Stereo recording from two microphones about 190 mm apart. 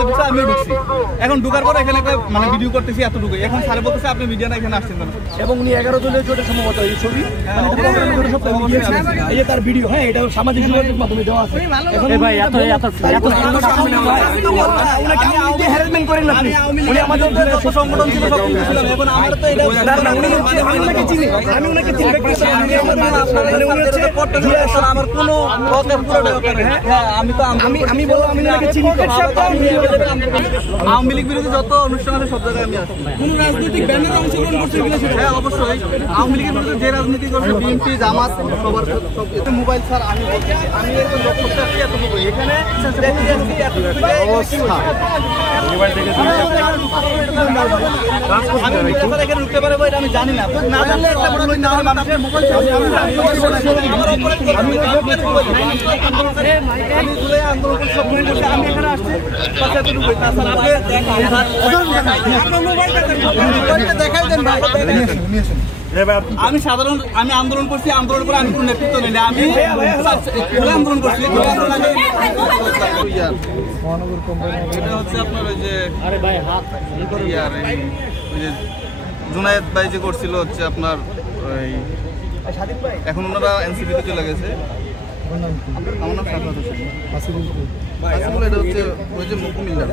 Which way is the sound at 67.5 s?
5° left (ahead or behind).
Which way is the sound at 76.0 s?
40° right (ahead or behind).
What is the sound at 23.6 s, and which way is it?
A man's voice, 50° right (ahead or behind).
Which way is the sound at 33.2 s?
45° left (ahead or behind).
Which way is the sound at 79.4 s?
Centre (ahead or behind).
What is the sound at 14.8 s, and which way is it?
A man's voice, 35° right (ahead or behind).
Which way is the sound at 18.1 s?
15° left (ahead or behind).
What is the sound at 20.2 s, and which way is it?
A man's voice, 45° left (ahead or behind).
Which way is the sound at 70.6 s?
10° left (ahead or behind).